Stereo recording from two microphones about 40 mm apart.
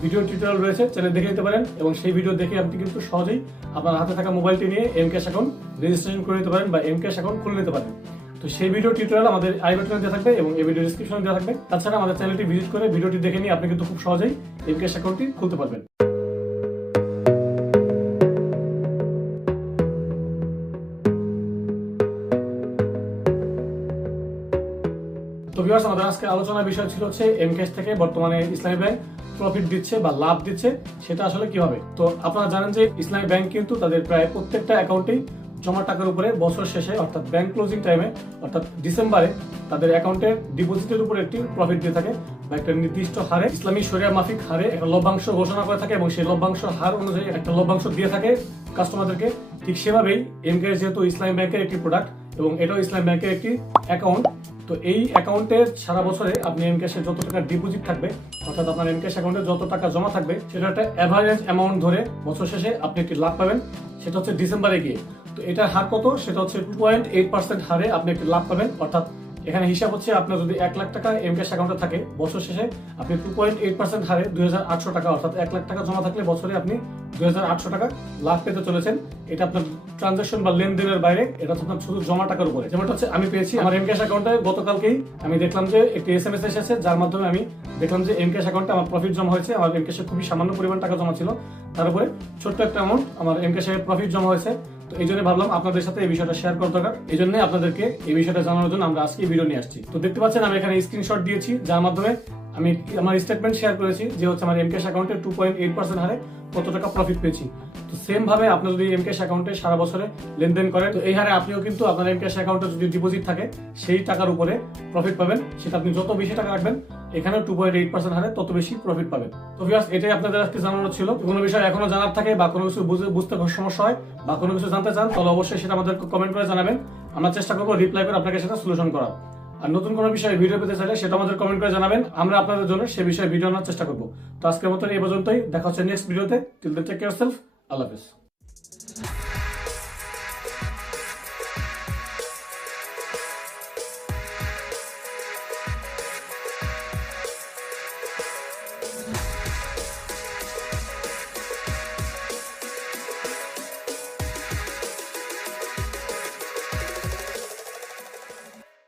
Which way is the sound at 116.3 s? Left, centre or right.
Right.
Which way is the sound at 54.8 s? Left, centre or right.
Right.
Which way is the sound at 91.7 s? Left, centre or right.
Right.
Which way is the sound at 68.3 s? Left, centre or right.
Right.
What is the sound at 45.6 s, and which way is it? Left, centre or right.
Speech, right.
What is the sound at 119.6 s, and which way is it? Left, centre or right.
Speech, right.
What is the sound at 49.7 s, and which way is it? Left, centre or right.
Speech, right.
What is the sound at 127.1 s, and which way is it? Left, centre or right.
Speech, right.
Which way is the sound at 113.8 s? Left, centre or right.
Right.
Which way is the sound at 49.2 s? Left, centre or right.
Centre.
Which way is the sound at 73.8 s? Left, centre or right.
Right.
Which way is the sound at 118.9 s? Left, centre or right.
Right.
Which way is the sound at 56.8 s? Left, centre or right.
Right.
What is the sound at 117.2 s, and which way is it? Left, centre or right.
Speech, right.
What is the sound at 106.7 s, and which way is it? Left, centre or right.
A man's voice, right.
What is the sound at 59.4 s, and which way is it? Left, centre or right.
Speech, right.